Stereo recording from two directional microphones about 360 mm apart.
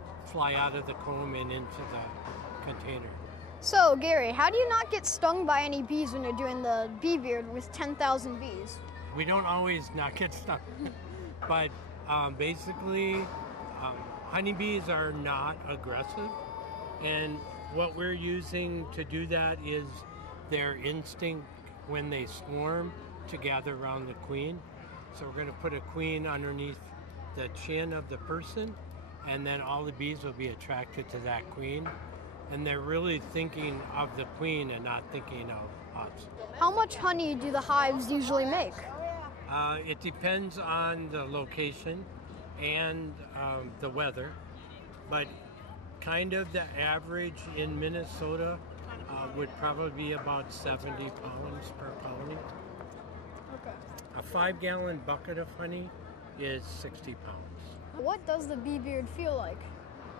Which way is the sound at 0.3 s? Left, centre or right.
Right.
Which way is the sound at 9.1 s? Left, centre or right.
Right.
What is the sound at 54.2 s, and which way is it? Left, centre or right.
Speech, right.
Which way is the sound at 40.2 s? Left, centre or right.
Right.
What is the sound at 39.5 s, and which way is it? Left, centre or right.
Speech, right.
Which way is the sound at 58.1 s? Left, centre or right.
Left.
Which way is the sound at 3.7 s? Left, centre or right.
Centre.